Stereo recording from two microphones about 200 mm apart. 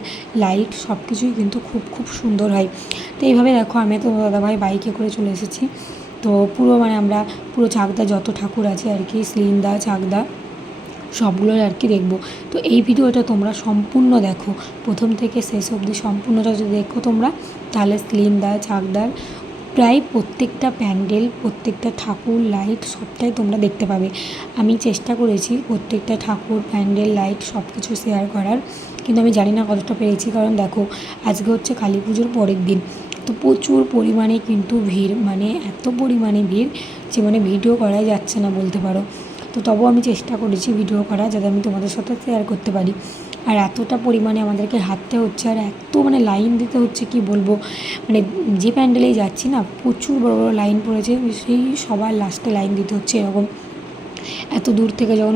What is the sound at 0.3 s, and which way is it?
A woman's voice, 5° right (ahead or behind).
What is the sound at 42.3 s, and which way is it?
A woman's voice, centre (ahead or behind).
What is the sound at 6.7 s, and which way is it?
A woman's voice, centre (ahead or behind).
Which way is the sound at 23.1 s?
Centre (ahead or behind).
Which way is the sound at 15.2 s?
Centre (ahead or behind).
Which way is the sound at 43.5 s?
Centre (ahead or behind).